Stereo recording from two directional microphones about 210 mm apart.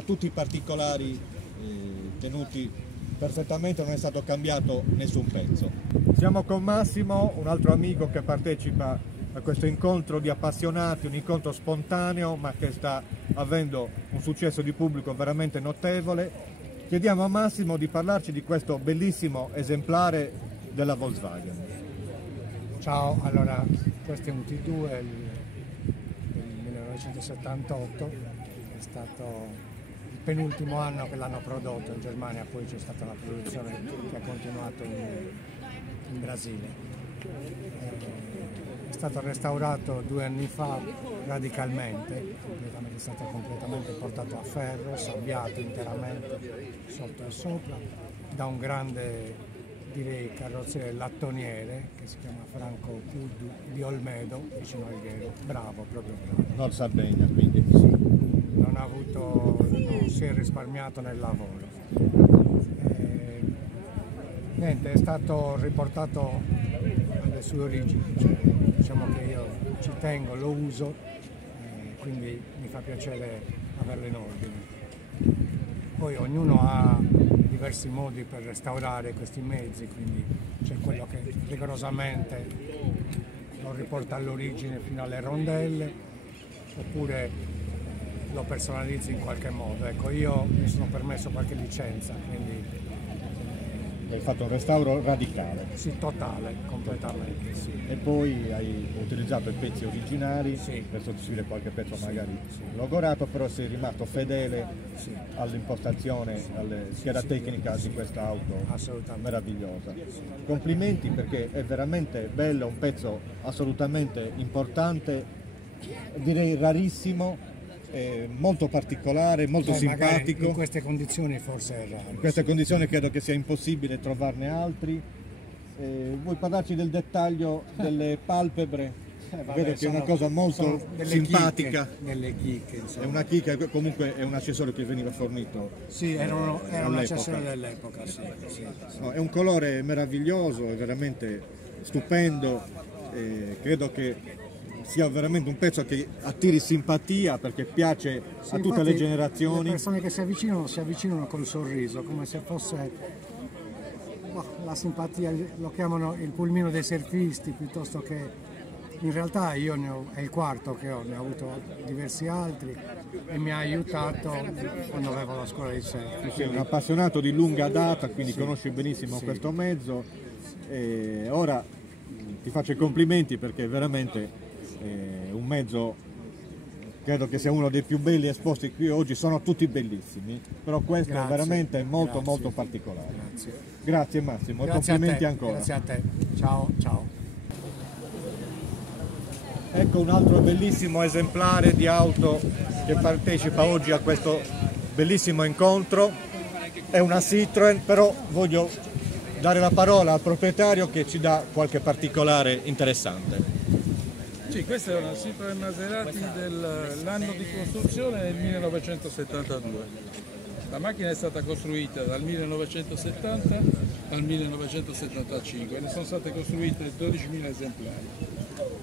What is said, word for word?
tutti i particolari eh, tenuti perfettamente, non è stato cambiato nessun pezzo. Siamo con Massimo, un altro amico che partecipa a questo incontro di appassionati, un incontro spontaneo ma che sta avendo un successo di pubblico veramente notevole. Chiediamo a Massimo di parlarci di questo bellissimo esemplare della Volkswagen. Ciao, allora questo è un T due del millenovecentosettantotto, è stato il penultimo anno che l'hanno prodotto in Germania, poi c'è stata la produzione che ha continuato in, in Brasile. È stato restaurato due anni fa radicalmente, completamente, è stato completamente portato a ferro, sabbiato interamente sotto e sopra, da un grande, direi, carrozziere lattoniere che si chiama Franco Puddu di Olmedo, vicino a Alghero. Bravo, proprio bravo. Nord Sardegna, quindi. Sì, non ha avuto, non si è risparmiato nel lavoro. E, niente, è stato riportato alle sue origini, cioè, diciamo che io ci tengo, lo uso, eh, quindi mi fa piacere averlo in ordine. Poi ognuno ha diversi modi per restaurare questi mezzi, quindi c'è quello che rigorosamente lo riporta all'origine fino alle rondelle, oppure lo personalizza in qualche modo. Ecco, io mi sono permesso qualche licenza, quindi... Hai fatto un restauro radicale? Sì, totale, completamente. Sì. E poi hai utilizzato i pezzi originali, sì, per sostituire qualche pezzo magari sì, sì. logorato, però sei rimasto fedele sì. all'impostazione, sì. alle scheda sì, tecnica sì, di questa auto meravigliosa. Sì. Complimenti, perché è veramente bello, un pezzo assolutamente importante, direi rarissimo. È molto particolare, molto eh, simpatico. In queste condizioni forse è raro. In queste sì, condizioni sì. credo che sia impossibile trovarne altri. Eh, vuoi parlarci del dettaglio delle palpebre? Eh, vabbè, vedo che sono, è una cosa molto simpatica. Chicche, delle chicche, insomma. È una chicca, comunque è un accessorio che veniva fornito. Sì, era un, era un accessorio dell'epoca. Sì, sì, sì. No, è un colore meraviglioso, è veramente stupendo. Eh, credo che sia veramente un pezzo che attiri simpatia, perché piace sì, a tutte le generazioni. Le persone che si avvicinano si avvicinano col sorriso, come se fosse oh, la simpatia, lo chiamano il pulmino dei surfisti, piuttosto che in realtà io ne ho, è il quarto che ho, ne ho avuto diversi altri e mi ha aiutato quando avevo la scuola di surf. Sei un appassionato di lunga data, quindi sì, conosci benissimo sì. questo mezzo, e ora ti faccio i complimenti perché veramente Eh, un mezzo, credo che sia uno dei più belli esposti qui oggi, sono tutti bellissimi, però questo grazie, è veramente molto grazie, molto particolare. Grazie, grazie Massimo, grazie complimenti ancora. Grazie a te, ciao ciao. Ecco un altro bellissimo esemplare di auto che partecipa oggi a questo bellissimo incontro, è una Citroen, però voglio dare la parola al proprietario che ci dà qualche particolare interessante. Sì, questa è una Citroen Maserati dell'anno di costruzione del millenovecentosettantadue. La macchina è stata costruita dal millenovecentosettanta al millenovecentosettantacinque, ne sono state costruite dodicimila esemplari.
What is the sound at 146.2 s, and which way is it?
A man's voice, 20° left (ahead or behind).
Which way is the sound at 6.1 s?
10° left (ahead or behind).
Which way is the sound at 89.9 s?
5° left (ahead or behind).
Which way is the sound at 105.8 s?
20° left (ahead or behind).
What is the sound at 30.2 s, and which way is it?
Speech, 15° left (ahead or behind).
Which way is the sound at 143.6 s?
60° left (ahead or behind).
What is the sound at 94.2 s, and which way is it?
Speech, 30° left (ahead or behind).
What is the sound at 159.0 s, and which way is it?
Speech, 10° right (ahead or behind).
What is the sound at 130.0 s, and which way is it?
Speech, 35° left (ahead or behind).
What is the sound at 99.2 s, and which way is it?
Speech, 20° left (ahead or behind).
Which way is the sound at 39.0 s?
10° left (ahead or behind).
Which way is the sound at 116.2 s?
25° left (ahead or behind).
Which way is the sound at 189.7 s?
30° left (ahead or behind).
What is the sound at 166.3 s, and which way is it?
A man's voice, 10° left (ahead or behind).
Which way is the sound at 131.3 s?
75° left (ahead or behind).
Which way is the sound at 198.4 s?
25° left (ahead or behind).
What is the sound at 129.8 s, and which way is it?
A man's voice, 55° left (ahead or behind).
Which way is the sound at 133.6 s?
75° left (ahead or behind).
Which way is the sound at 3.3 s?
30° left (ahead or behind).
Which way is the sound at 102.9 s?
20° left (ahead or behind).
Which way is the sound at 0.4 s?
30° left (ahead or behind).